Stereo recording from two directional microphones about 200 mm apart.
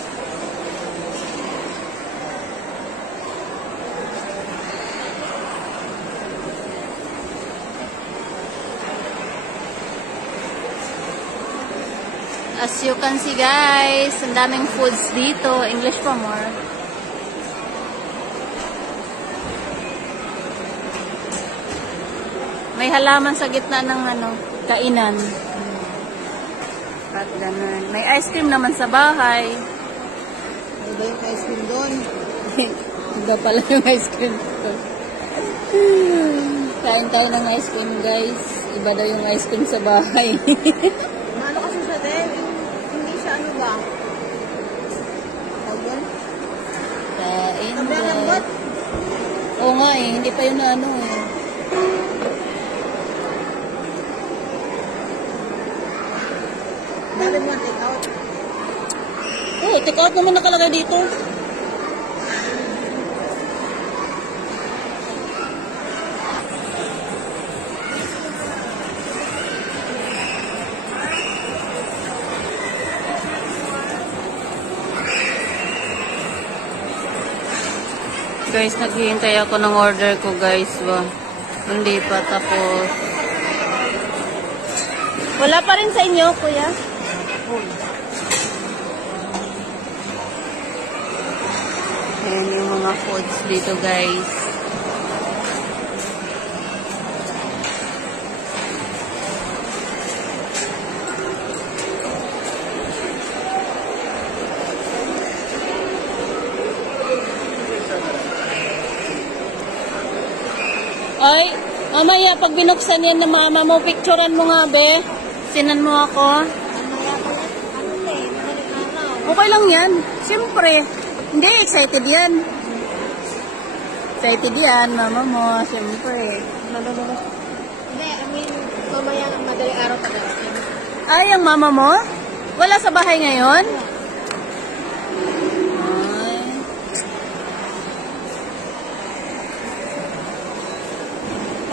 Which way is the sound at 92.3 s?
10° left (ahead or behind).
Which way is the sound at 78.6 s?
Centre (ahead or behind).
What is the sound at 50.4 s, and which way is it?
Speech, 50° left (ahead or behind).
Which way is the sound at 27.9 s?
15° right (ahead or behind).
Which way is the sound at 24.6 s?
30° right (ahead or behind).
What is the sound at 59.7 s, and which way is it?
Speech, 25° left (ahead or behind).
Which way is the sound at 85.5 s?
10° right (ahead or behind).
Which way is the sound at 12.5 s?
Centre (ahead or behind).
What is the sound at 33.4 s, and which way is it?
A woman's voice, 25° left (ahead or behind).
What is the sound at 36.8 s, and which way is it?
A woman's voice, 15° left (ahead or behind).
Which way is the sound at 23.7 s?
10° right (ahead or behind).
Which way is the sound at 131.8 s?
15° right (ahead or behind).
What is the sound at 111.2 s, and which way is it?
A woman's voice, 25° left (ahead or behind).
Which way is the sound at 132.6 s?
Centre (ahead or behind).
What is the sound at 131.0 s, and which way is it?
A woman's voice, 15° left (ahead or behind).